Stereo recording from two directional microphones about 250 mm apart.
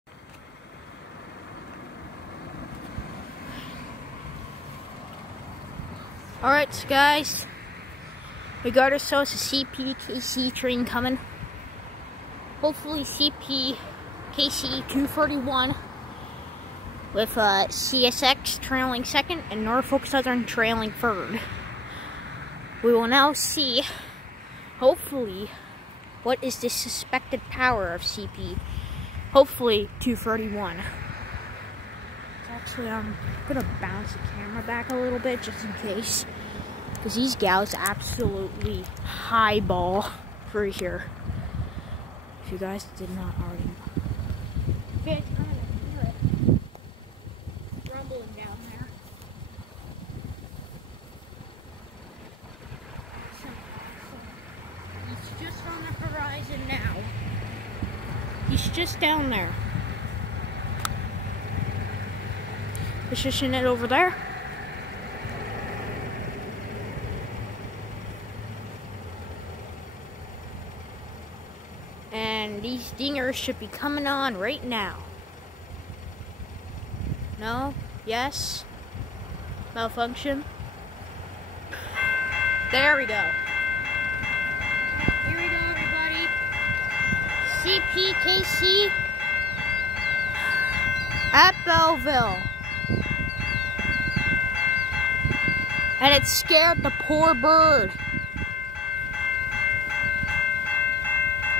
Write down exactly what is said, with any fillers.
Alright guys, we got ourselves a C P K C train coming. Hopefully C P K C two forty-one with uh, C S X trailing second and Norfolk Southern trailing third. We will now see, hopefully, what is the suspected power of C P. Hopefully two thirty-one. Actually, I'm gonna bounce the camera back a little bit just in case, because these gals absolutely highball through here. If you guys did not already know. You guys kind of hear it rumbling down there. So, so he's just on the horizon now. He's just down there. Position it over there. And these dingers should be coming on right now. No? Yes? Malfunction? There we go. Here we go, everybody. C P K C at Belleville. And it scared the poor bird.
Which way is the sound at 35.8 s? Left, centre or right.
Right.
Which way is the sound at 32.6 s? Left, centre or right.
Centre.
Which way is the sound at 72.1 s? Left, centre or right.
Centre.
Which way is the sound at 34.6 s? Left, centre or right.
Centre.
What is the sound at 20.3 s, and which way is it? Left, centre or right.
Speech, centre.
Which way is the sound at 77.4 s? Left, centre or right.
Centre.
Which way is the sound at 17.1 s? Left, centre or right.
Centre.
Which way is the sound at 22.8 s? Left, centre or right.
Centre.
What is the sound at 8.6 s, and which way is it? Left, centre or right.
Speech, centre.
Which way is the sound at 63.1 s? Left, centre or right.
Centre.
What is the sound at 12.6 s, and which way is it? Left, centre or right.
Speech, centre.